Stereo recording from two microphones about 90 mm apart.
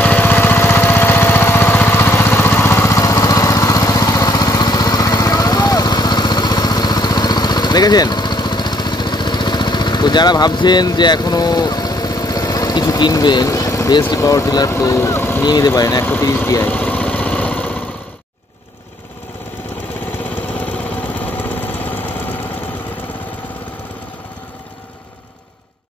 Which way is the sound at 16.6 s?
15° left (ahead or behind).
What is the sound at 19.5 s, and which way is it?
Vehicle, 20° left (ahead or behind).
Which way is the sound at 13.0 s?
50° left (ahead or behind).